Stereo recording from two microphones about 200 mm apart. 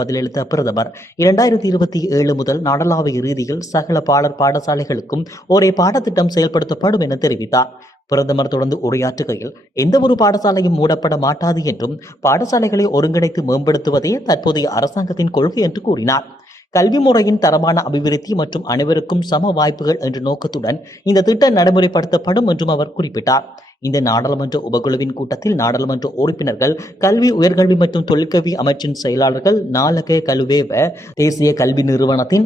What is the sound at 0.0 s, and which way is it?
Speech, 15° left (ahead or behind).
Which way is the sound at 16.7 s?
20° left (ahead or behind).